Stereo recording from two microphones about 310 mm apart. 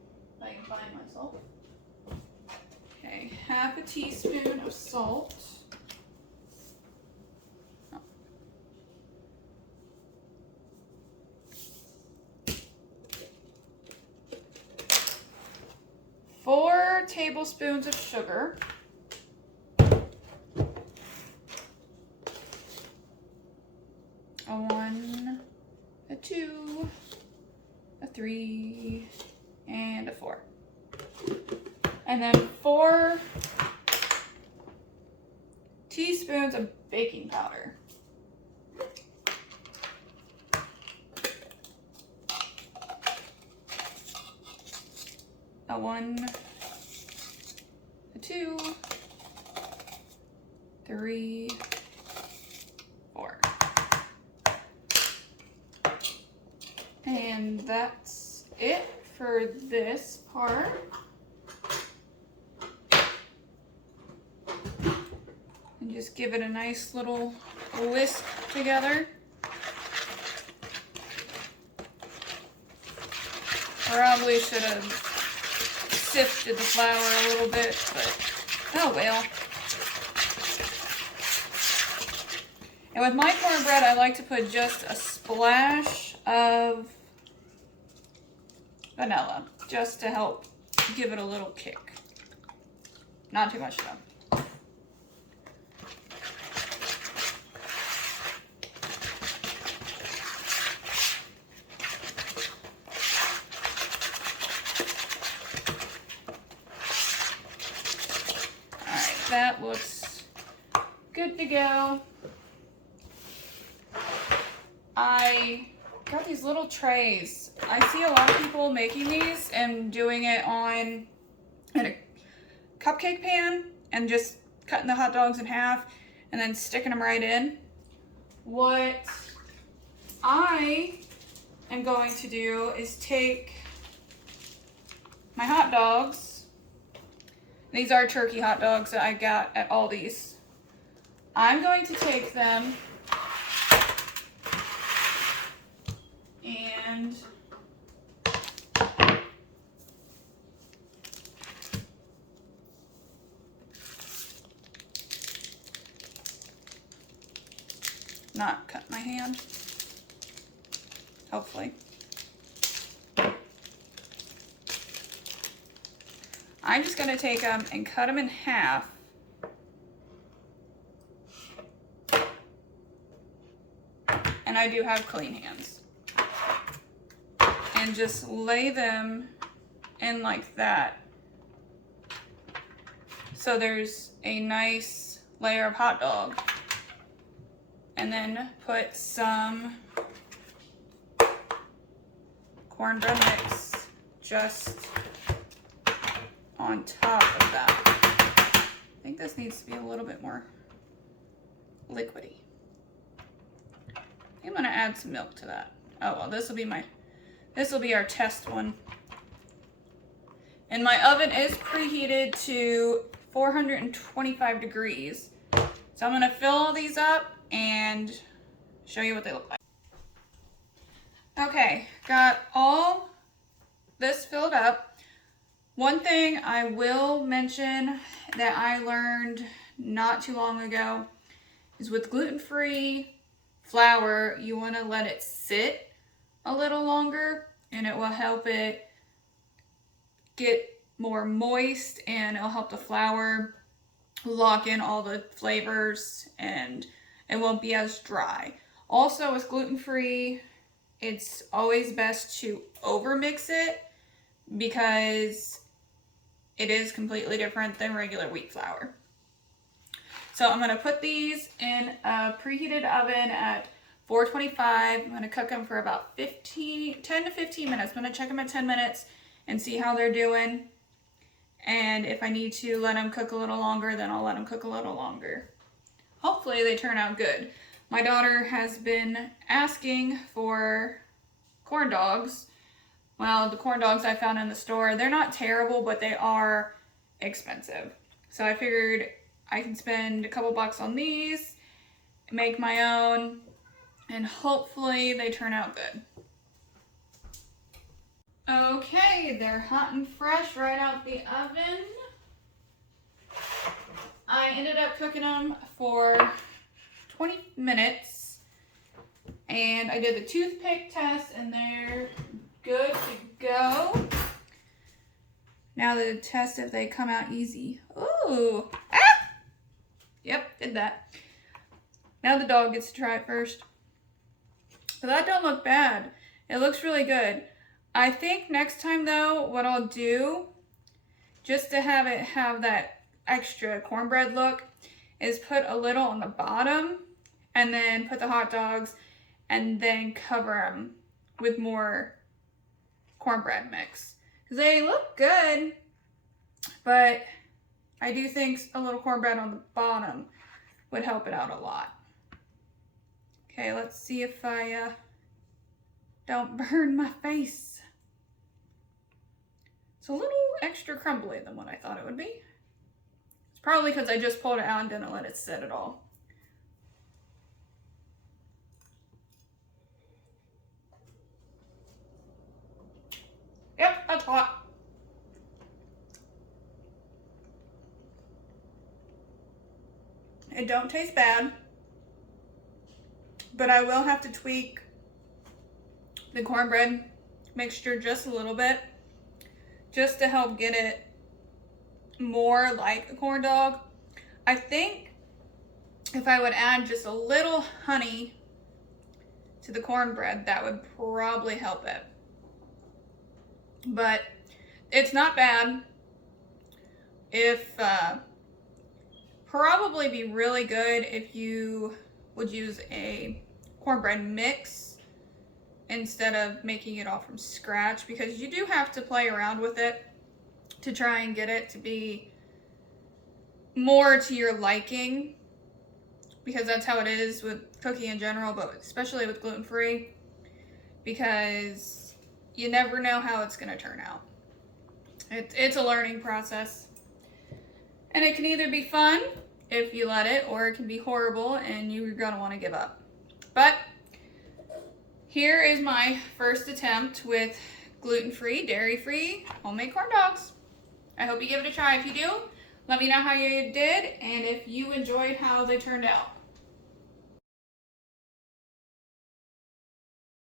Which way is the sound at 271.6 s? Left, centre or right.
Centre.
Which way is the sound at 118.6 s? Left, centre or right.
Centre.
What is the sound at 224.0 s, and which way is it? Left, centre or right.
Speech, centre.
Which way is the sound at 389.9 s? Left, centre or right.
Centre.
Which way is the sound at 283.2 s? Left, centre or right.
Centre.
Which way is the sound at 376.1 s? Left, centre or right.
Centre.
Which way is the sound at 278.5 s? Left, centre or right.
Centre.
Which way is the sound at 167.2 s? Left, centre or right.
Centre.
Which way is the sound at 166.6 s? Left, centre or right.
Centre.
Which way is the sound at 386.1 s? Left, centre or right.
Centre.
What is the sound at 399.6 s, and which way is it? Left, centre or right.
A woman's voice, centre.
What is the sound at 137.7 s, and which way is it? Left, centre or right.
Speech, centre.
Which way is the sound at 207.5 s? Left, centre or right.
Centre.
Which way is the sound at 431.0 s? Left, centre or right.
Centre.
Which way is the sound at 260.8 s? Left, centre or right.
Centre.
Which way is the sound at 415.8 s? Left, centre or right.
Centre.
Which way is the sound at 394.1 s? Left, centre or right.
Centre.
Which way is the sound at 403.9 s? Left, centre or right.
Centre.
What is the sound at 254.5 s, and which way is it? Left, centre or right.
Speech, centre.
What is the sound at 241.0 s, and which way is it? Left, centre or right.
Speech, centre.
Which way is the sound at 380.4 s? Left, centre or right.
Centre.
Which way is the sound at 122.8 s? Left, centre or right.
Centre.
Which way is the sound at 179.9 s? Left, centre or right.
Centre.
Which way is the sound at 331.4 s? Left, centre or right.
Centre.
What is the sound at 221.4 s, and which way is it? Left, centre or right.
Speech, centre.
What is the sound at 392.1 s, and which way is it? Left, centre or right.
A woman's voice, centre.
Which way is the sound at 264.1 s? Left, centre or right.
Centre.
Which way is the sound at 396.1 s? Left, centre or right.
Centre.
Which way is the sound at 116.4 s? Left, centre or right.
Centre.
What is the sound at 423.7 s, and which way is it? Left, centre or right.
Speech, centre.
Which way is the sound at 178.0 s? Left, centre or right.
Centre.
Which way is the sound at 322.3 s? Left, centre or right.
Centre.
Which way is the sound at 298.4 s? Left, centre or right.
Left.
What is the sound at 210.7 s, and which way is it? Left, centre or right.
Speech, centre.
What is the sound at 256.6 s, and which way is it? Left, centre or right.
Speech, centre.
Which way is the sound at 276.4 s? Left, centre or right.
Centre.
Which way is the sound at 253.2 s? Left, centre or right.
Centre.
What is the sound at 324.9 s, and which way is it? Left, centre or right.
Speech, centre.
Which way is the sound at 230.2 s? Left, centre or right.
Centre.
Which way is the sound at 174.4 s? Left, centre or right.
Centre.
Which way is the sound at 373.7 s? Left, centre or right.
Centre.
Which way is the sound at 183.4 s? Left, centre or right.
Centre.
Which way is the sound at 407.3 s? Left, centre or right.
Centre.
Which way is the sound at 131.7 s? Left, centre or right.
Centre.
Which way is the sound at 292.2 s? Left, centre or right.
Centre.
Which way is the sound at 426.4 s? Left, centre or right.
Centre.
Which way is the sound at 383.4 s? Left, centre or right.
Centre.